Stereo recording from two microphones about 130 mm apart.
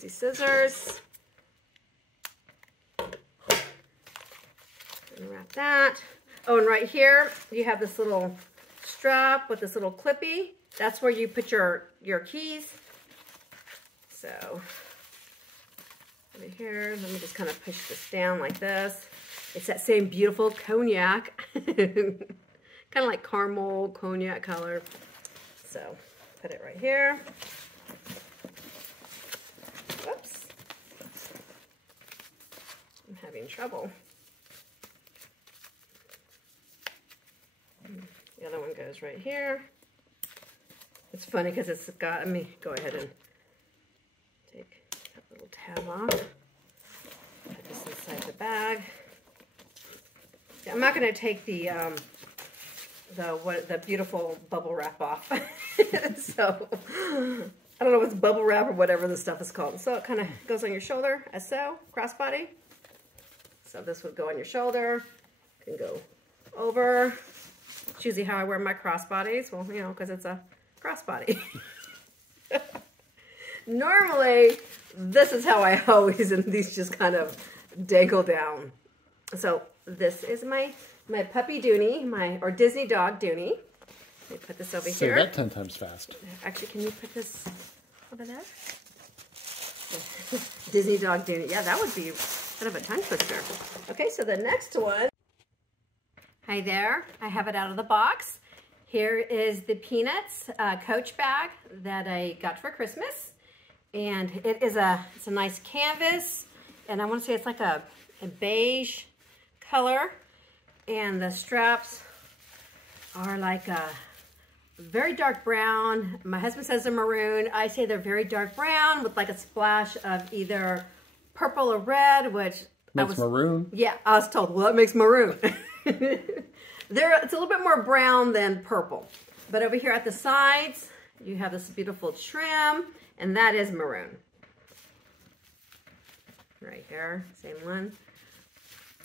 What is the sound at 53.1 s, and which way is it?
Speech, 10° right (ahead or behind).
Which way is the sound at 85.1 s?
45° left (ahead or behind).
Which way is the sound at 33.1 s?
10° right (ahead or behind).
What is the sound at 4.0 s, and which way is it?
Crumpling, 5° right (ahead or behind).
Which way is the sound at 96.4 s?
15° right (ahead or behind).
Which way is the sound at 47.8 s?
5° right (ahead or behind).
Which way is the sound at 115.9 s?
15° right (ahead or behind).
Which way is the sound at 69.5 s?
10° right (ahead or behind).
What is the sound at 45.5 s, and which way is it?
Speech, 10° right (ahead or behind).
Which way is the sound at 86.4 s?
10° right (ahead or behind).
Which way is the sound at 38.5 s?
5° right (ahead or behind).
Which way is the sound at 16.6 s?
5° right (ahead or behind).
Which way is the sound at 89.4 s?
50° right (ahead or behind).